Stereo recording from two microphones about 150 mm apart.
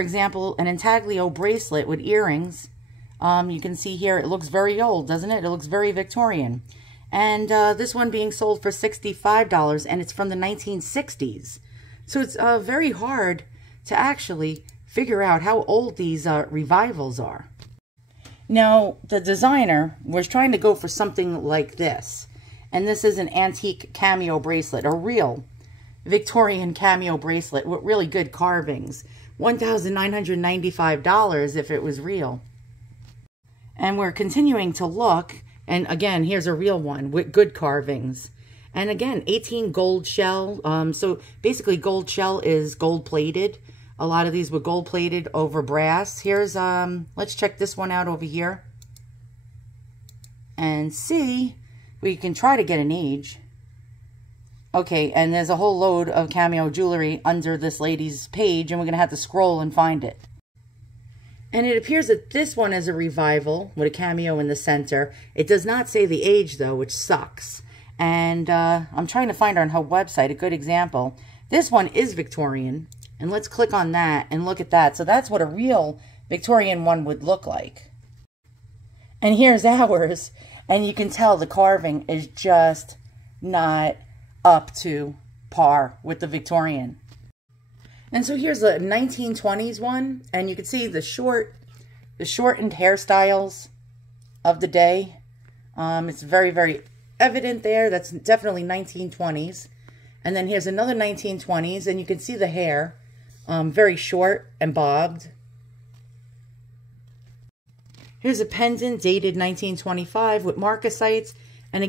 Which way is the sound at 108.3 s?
20° right (ahead or behind).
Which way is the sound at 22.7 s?
25° right (ahead or behind).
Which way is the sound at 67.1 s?
30° right (ahead or behind).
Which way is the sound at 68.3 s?
30° right (ahead or behind).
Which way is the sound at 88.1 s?
30° right (ahead or behind).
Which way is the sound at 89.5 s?
25° right (ahead or behind).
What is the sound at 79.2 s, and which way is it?
A woman's voice, 30° right (ahead or behind).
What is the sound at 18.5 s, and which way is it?
Speech, 50° right (ahead or behind).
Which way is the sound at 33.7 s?
10° right (ahead or behind).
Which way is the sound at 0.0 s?
35° right (ahead or behind).